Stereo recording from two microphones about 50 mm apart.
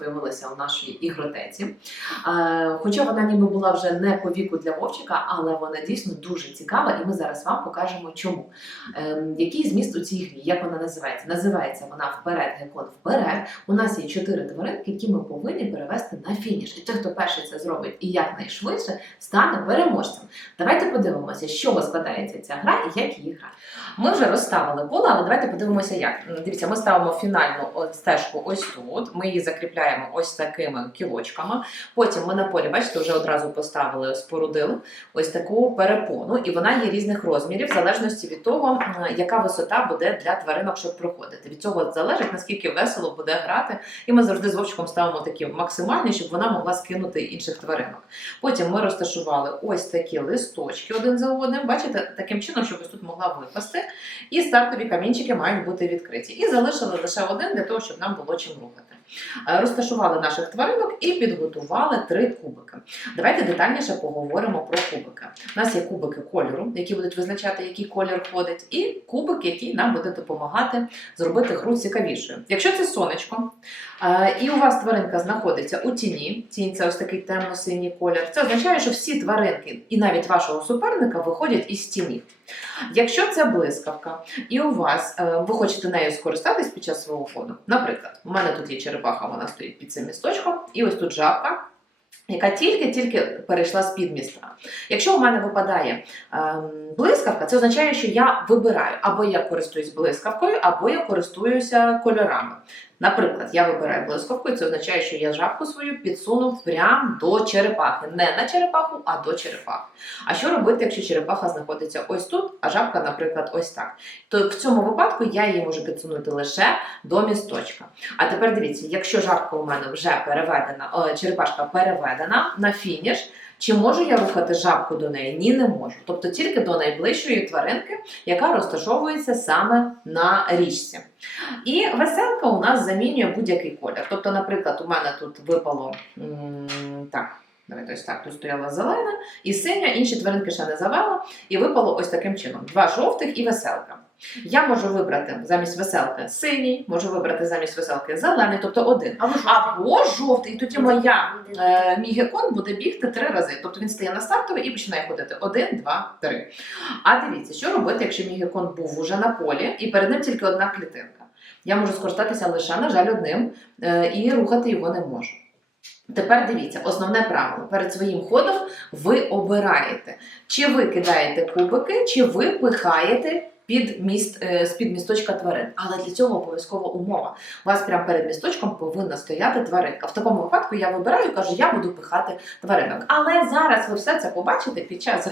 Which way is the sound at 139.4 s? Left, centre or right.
Centre.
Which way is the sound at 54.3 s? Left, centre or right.
Centre.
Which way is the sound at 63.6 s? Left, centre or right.
Centre.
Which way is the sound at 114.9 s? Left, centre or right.
Centre.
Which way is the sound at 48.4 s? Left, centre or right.
Centre.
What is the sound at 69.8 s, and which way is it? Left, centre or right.
Speech, centre.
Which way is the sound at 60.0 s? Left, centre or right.
Centre.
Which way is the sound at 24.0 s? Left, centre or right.
Centre.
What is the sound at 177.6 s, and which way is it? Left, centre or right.
Speech, centre.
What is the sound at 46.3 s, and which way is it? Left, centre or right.
Speech, centre.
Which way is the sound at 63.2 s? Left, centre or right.
Centre.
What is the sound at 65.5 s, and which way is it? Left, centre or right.
Speech, centre.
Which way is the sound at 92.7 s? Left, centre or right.
Centre.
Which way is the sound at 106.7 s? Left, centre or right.
Centre.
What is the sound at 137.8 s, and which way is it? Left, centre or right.
A woman's voice, centre.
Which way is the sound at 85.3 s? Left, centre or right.
Centre.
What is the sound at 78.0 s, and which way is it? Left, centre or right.
Speech, centre.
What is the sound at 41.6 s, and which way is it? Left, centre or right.
Speech, centre.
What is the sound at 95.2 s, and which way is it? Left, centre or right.
Speech, centre.